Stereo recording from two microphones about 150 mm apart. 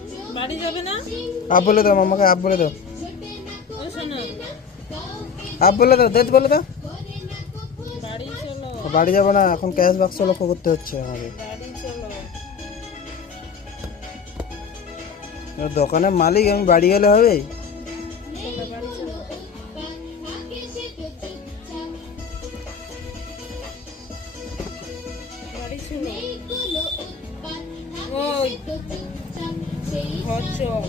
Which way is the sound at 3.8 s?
35° left (ahead or behind).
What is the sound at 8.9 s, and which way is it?
A man's voice, 70° left (ahead or behind).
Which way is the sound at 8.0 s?
35° left (ahead or behind).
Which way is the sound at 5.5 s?
90° left.